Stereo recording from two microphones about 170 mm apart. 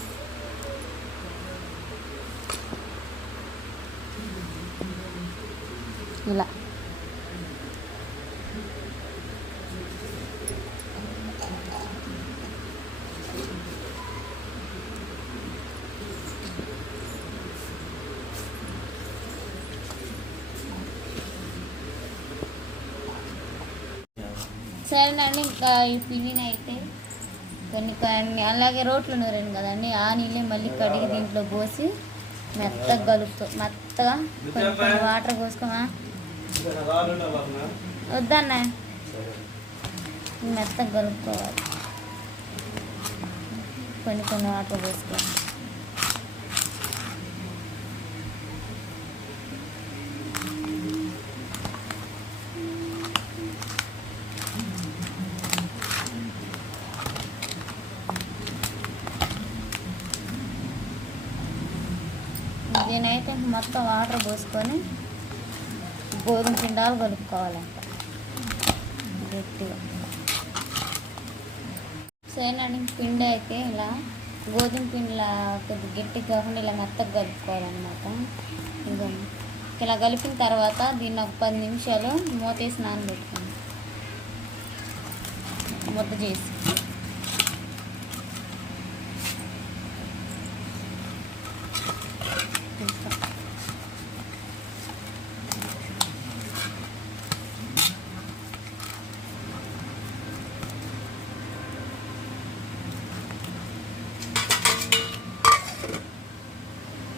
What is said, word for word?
ఇలా సరేనండి. ఇంకా ఈ పిండిని అయితే కొన్ని కొన్ని అలాగే రోట్లు నూరాను కదండి, ఆ నీళ్ళే మళ్ళీ కడిగి దీంట్లో పోసి మెత్తగా కలుపుతూ మెత్తగా కొన్ని కొన్ని వాటర్ పోసుకోమా వద్దన్న మెత్తగా కలుపుకోవాలి. కొన్ని కొన్ని వాటర్ పోసుకోవాలి. దీనైతే మొత్తం వాటర్ పోసుకొని గోధుమ పిండాలు కలుపుకోవాలంట గట్టిగా. సరేనండి, పిండి అయితే ఇలా గోధుమ పిండిలా కొద్ది గట్టిగా కాకుండా ఇలా మెత్తగా కలుపుకోవాలన్నమాట. ఇంకా ఇలా కలిపిన తర్వాత దీన్ని ఒక పది నిమిషాలు మూతేసి నానబెట్టుకోండి ముద్ద చేసి.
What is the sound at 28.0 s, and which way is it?
A woman's voice, 20° right (ahead or behind).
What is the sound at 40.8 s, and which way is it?
A woman's voice, 15° right (ahead or behind).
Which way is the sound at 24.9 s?
25° right (ahead or behind).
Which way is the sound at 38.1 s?
15° right (ahead or behind).